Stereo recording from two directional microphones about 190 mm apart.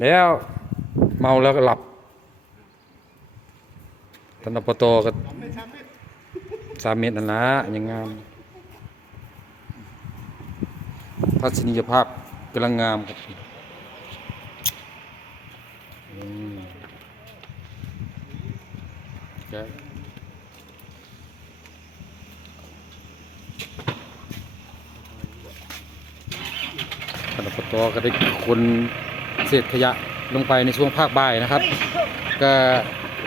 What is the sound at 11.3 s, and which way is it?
Speech, 15° left (ahead or behind).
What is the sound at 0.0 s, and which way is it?
Speech, 10° left (ahead or behind).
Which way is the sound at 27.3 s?
15° left (ahead or behind).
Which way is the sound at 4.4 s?
5° left (ahead or behind).